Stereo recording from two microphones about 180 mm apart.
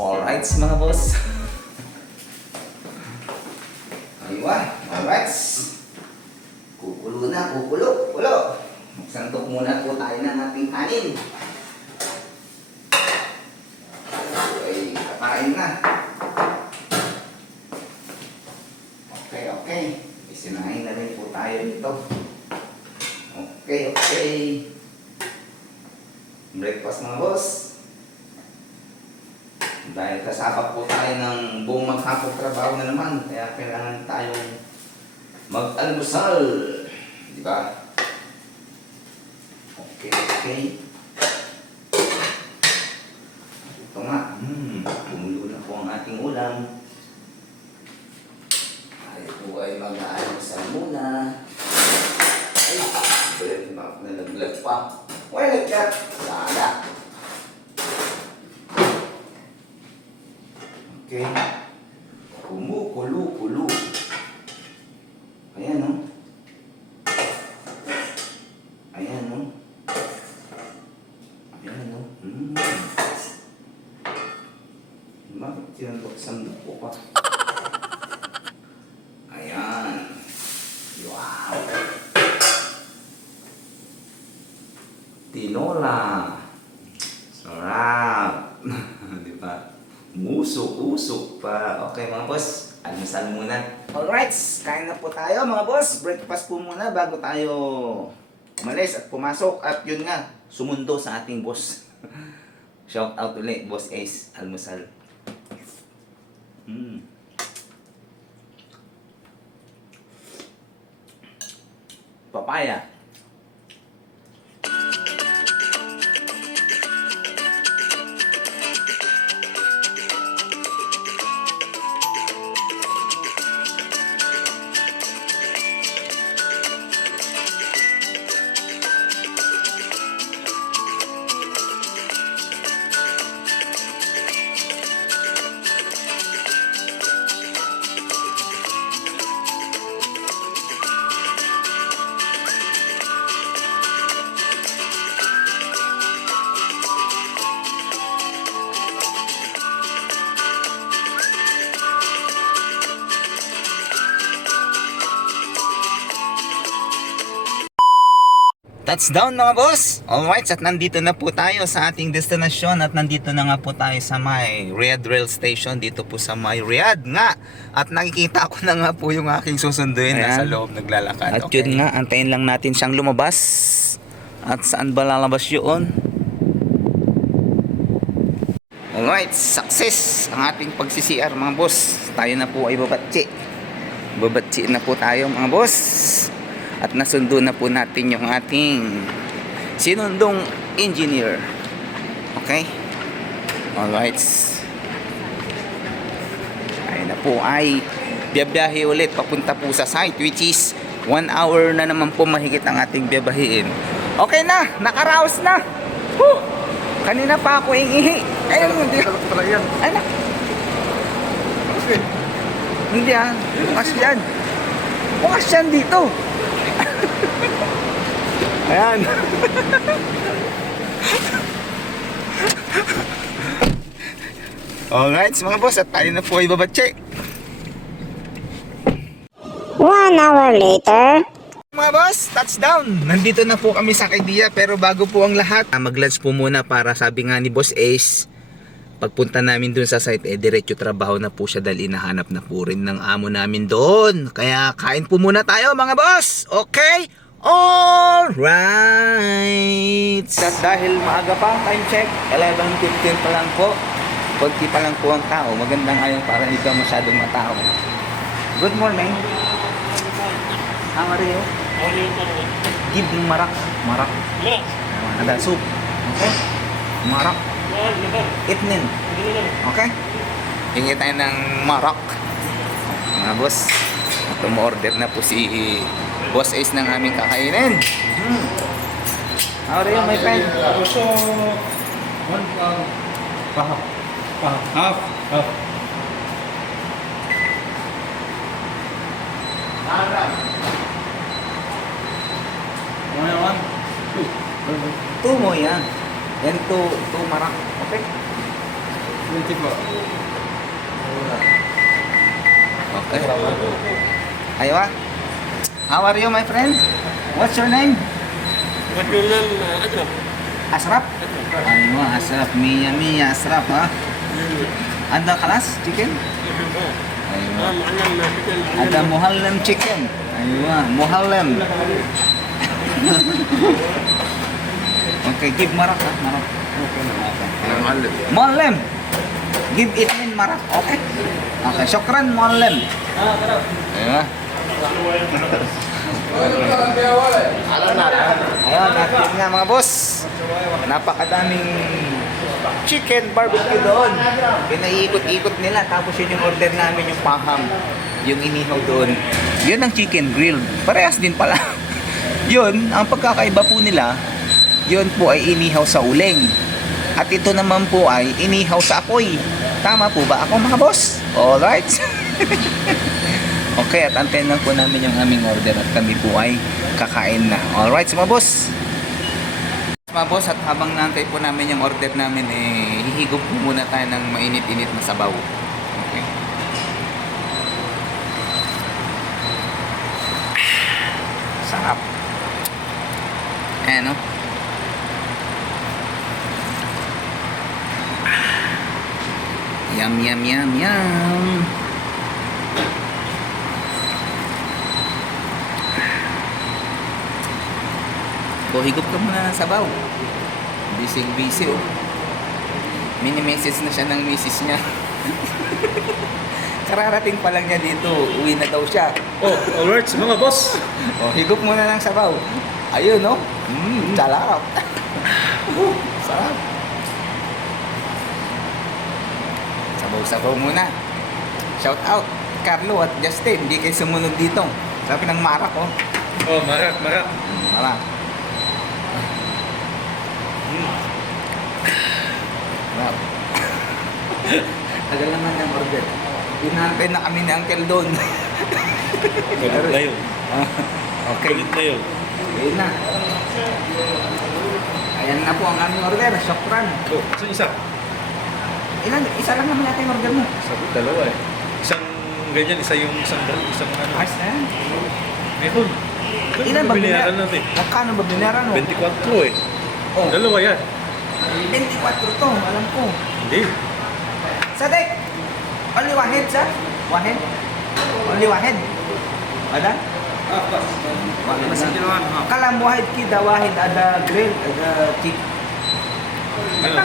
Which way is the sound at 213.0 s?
10° right (ahead or behind).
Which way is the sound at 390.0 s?
5° left (ahead or behind).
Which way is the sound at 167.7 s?
Centre (ahead or behind).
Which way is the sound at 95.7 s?
10° right (ahead or behind).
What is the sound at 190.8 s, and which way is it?
Speech, 5° right (ahead or behind).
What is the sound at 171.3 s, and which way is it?
Speech, 55° right (ahead or behind).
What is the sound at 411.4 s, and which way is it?
Speech, 20° left (ahead or behind).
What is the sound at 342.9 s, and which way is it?
Speech, 10° left (ahead or behind).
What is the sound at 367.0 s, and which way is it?
Speech, 5° right (ahead or behind).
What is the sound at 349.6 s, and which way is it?
Speech, 10° right (ahead or behind).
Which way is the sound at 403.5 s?
15° left (ahead or behind).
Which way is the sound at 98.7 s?
10° right (ahead or behind).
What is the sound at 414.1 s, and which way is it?
Speech, 20° left (ahead or behind).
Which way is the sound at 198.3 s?
Centre (ahead or behind).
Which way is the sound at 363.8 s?
5° right (ahead or behind).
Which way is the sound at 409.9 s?
10° right (ahead or behind).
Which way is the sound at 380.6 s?
Centre (ahead or behind).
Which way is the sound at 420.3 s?
20° left (ahead or behind).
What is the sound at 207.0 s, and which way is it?
A man's voice, 10° right (ahead or behind).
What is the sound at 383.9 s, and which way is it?
Vehicle, centre (ahead or behind).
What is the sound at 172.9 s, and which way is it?
Speech, 15° right (ahead or behind).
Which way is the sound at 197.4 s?
10° right (ahead or behind).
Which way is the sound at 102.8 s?
10° right (ahead or behind).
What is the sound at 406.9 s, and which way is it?
Speech, 15° left (ahead or behind).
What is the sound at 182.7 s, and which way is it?
Speech, 15° right (ahead or behind).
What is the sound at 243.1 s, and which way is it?
Speech, centre (ahead or behind).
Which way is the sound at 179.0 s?
5° left (ahead or behind).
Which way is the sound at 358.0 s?
Centre (ahead or behind).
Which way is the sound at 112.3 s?
5° right (ahead or behind).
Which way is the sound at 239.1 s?
5° right (ahead or behind).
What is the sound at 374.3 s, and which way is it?
Speech, 10° left (ahead or behind).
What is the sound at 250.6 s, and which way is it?
Speech, 5° right (ahead or behind).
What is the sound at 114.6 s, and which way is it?
Music, 30° left (ahead or behind).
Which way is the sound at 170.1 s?
20° right (ahead or behind).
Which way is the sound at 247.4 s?
5° right (ahead or behind).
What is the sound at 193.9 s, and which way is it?
Speech, 5° right (ahead or behind).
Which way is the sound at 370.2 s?
5° left (ahead or behind).